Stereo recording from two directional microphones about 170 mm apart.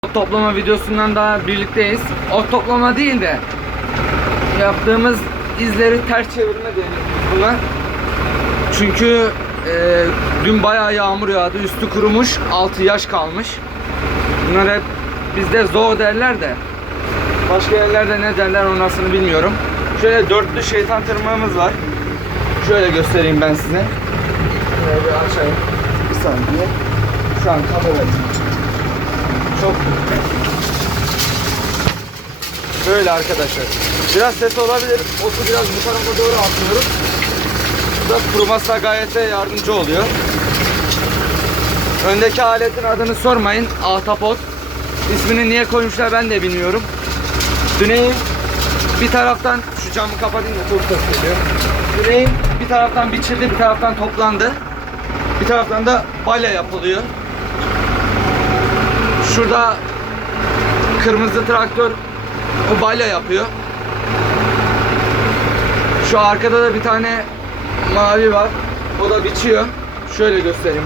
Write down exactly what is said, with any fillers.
ot toplama videosundan daha birlikteyiz. Ot toplama değil de yaptığımız izleri ters çevirme diyelim buna. Çünkü e, dün bayağı yağmur yağdı, üstü kurumuş, altı yaş kalmış. Bunlar hep bizde zo derler de başka yerlerde ne derler onasını bilmiyorum. Şöyle dörtlü şeytan tırmağımız var. Şöyle göstereyim ben size. Şöyle bir açayım. Bir saniye. Şu an kapalı. Çok güzel. Böyle arkadaşlar. Biraz ses olabilir. Otu biraz bu tarafa doğru atıyoruz. Bu da kurumasına gayet de yardımcı oluyor. Öndeki aletin adını sormayın. Ahtapot. İsmini niye koymuşlar ben de bilmiyorum. Düneyin bir taraftan şu camı kapatayım da çok ses geliyor. Düneyin bir taraftan biçildi, bir taraftan toplandı. Bir taraftan da balya yapılıyor. Şurada kırmızı traktör o balya yapıyor. Şu arkada da bir tane mavi var. O da biçiyor. Şöyle göstereyim.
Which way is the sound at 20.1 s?
5° left (ahead or behind).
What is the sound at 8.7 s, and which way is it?
Speech, 20° left (ahead or behind).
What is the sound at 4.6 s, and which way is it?
Speech, 10° left (ahead or behind).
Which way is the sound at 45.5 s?
5° left (ahead or behind).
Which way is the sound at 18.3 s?
10° left (ahead or behind).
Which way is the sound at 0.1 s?
15° left (ahead or behind).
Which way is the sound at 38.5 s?
Centre (ahead or behind).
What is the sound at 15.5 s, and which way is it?
Speech, 10° left (ahead or behind).